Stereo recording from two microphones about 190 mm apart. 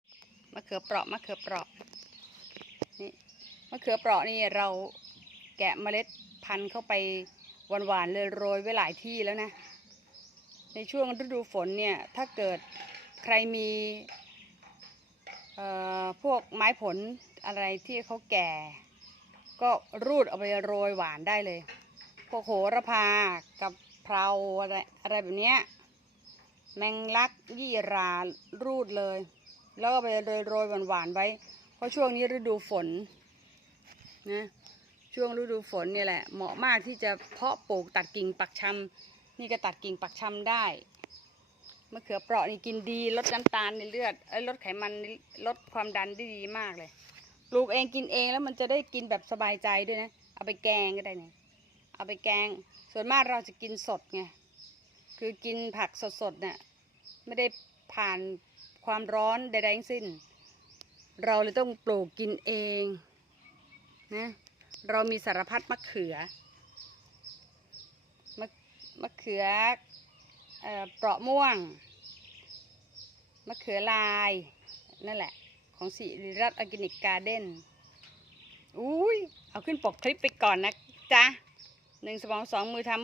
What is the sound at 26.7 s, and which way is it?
A man's voice, 15° right (ahead or behind).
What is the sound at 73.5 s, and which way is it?
A woman's voice, 15° right (ahead or behind).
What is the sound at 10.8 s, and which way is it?
Speech, 15° right (ahead or behind).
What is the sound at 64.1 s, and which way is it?
A woman's voice, 15° right (ahead or behind).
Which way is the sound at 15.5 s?
15° right (ahead or behind).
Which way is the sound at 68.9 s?
20° right (ahead or behind).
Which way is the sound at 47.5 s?
10° right (ahead or behind).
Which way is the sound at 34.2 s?
20° right (ahead or behind).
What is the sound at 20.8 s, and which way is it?
A man's voice, 15° right (ahead or behind).